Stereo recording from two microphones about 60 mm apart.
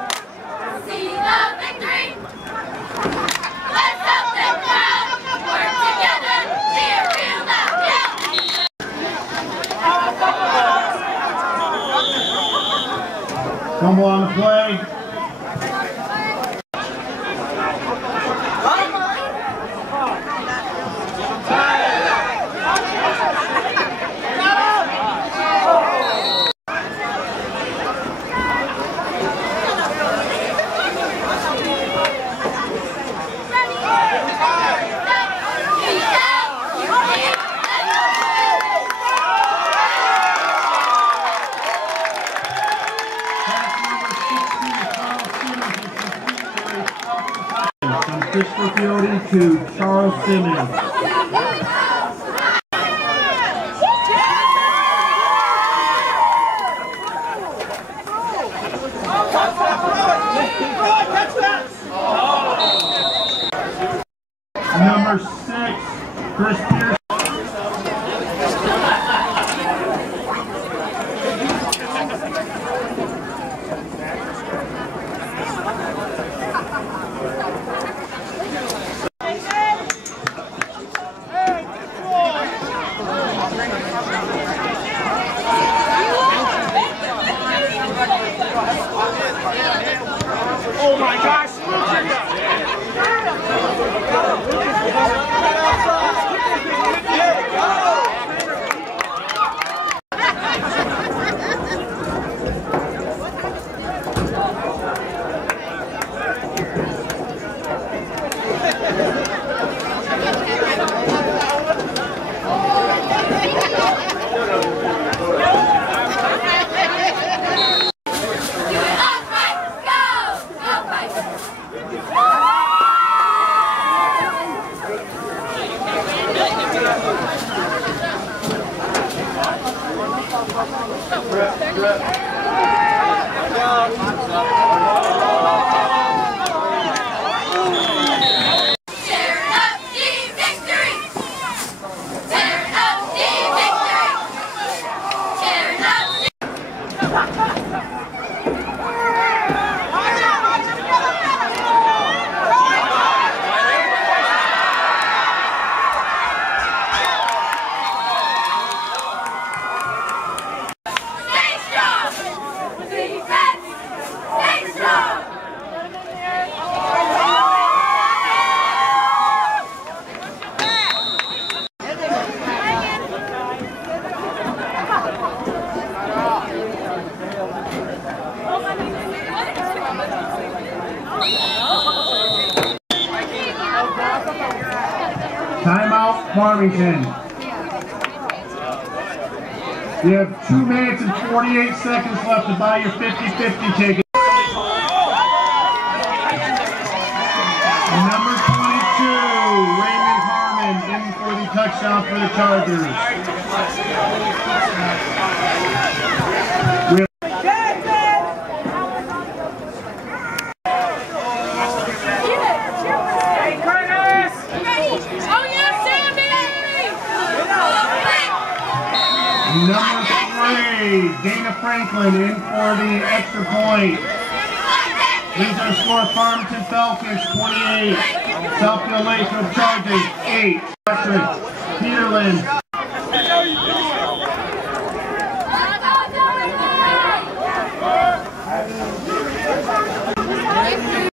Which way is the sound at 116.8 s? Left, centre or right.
Centre.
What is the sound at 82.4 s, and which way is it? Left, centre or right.
Chatter, right.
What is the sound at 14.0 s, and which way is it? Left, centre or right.
A man's voice, right.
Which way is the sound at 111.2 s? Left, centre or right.
Right.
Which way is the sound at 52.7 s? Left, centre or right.
Right.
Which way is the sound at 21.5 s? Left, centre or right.
Centre.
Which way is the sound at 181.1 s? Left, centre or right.
Centre.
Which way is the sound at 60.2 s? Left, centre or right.
Right.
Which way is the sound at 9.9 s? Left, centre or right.
Centre.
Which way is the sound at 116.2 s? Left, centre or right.
Right.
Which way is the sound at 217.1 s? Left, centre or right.
Left.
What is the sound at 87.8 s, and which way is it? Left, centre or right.
Chatter, right.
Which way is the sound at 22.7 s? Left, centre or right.
Right.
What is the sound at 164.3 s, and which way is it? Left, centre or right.
Battle cry, left.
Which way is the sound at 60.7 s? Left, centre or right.
Right.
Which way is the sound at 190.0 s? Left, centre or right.
Centre.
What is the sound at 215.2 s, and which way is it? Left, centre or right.
Chatter, right.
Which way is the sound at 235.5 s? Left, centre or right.
Right.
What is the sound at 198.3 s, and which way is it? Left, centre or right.
Music, left.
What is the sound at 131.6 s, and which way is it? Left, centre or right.
Speech, right.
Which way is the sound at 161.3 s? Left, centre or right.
Left.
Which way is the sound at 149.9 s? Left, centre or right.
Centre.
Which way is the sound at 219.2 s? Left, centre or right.
Centre.